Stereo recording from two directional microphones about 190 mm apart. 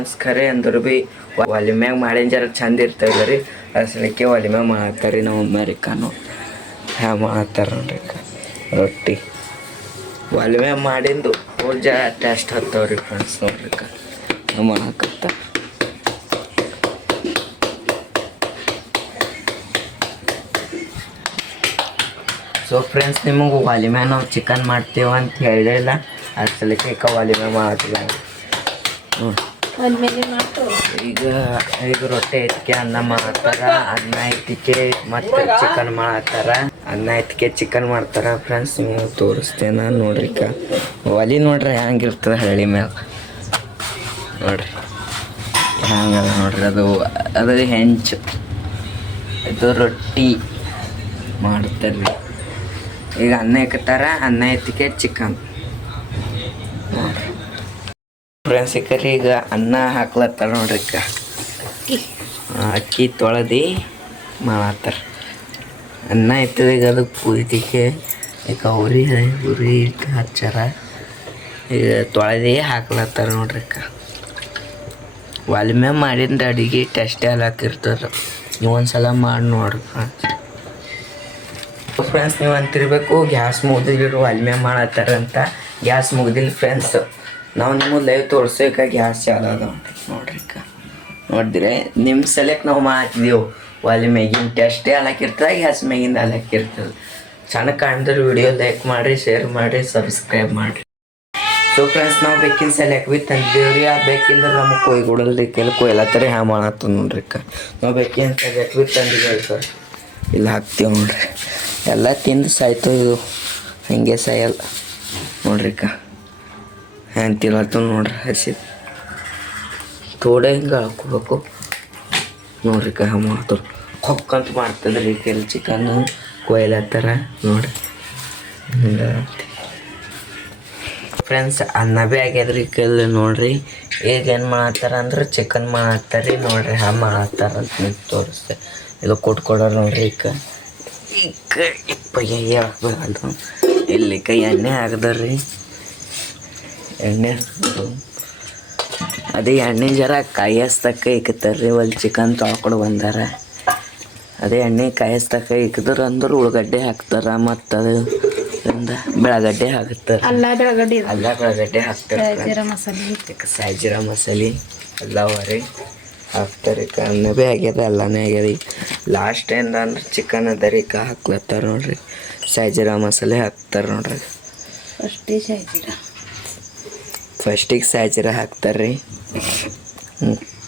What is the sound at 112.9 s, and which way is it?
Speech, 25° right (ahead or behind).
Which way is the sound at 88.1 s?
10° right (ahead or behind).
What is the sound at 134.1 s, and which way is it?
Speech, 25° right (ahead or behind).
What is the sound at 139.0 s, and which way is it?
Speech, 10° right (ahead or behind).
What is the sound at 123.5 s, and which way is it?
Speech, 20° right (ahead or behind).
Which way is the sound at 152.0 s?
Centre (ahead or behind).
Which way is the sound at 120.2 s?
10° right (ahead or behind).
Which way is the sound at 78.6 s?
20° left (ahead or behind).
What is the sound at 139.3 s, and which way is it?
Speech, 25° right (ahead or behind).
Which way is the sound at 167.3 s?
Centre (ahead or behind).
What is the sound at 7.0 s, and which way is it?
Speech, centre (ahead or behind).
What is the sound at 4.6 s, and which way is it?
Speech, 40° right (ahead or behind).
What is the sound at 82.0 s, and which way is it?
Speech, 10° right (ahead or behind).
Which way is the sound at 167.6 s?
15° right (ahead or behind).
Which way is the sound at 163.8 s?
40° right (ahead or behind).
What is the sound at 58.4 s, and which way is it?
Speech, 5° right (ahead or behind).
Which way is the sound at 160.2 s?
45° left (ahead or behind).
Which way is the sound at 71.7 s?
Centre (ahead or behind).